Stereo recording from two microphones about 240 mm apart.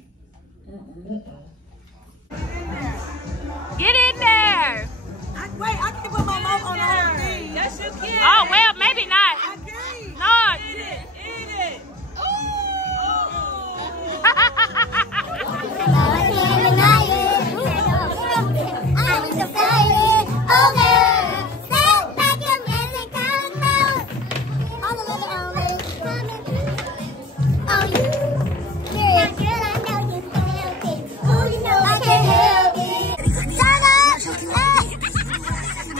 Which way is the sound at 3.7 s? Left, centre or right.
Centre.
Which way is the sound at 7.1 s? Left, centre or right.
Right.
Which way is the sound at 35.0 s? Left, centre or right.
Left.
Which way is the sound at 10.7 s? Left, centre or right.
Right.